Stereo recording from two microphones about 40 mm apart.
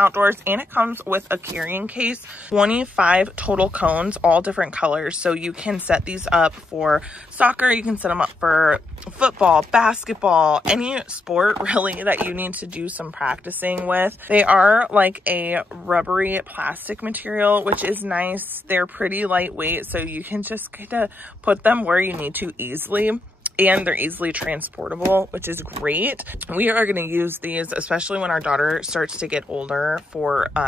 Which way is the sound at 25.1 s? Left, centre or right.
Right.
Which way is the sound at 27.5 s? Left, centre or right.
Right.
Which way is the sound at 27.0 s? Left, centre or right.
Right.